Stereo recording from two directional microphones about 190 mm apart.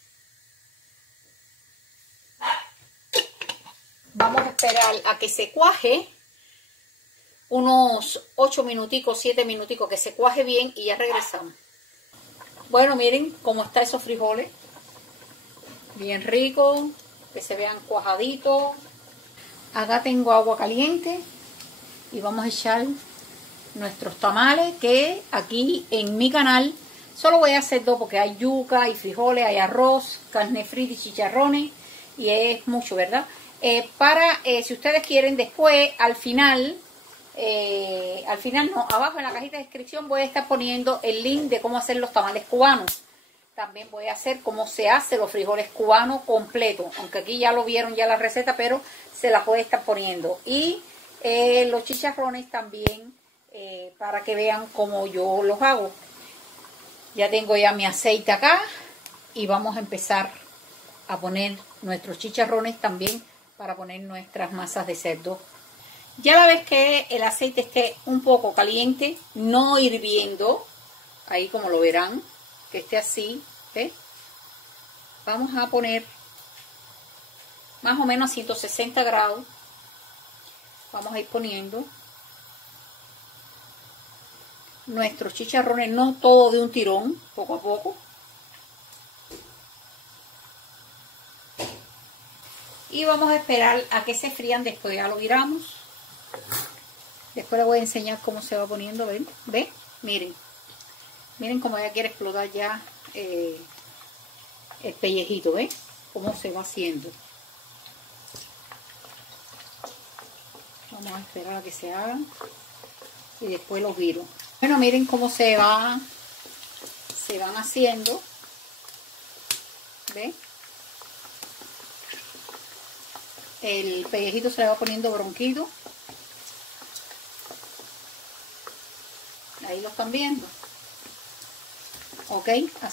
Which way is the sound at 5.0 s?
35° left (ahead or behind).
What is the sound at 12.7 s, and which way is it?
Speech, 30° left (ahead or behind).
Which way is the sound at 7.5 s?
35° left (ahead or behind).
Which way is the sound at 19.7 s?
Centre (ahead or behind).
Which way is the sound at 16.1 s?
55° left (ahead or behind).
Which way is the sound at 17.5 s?
30° left (ahead or behind).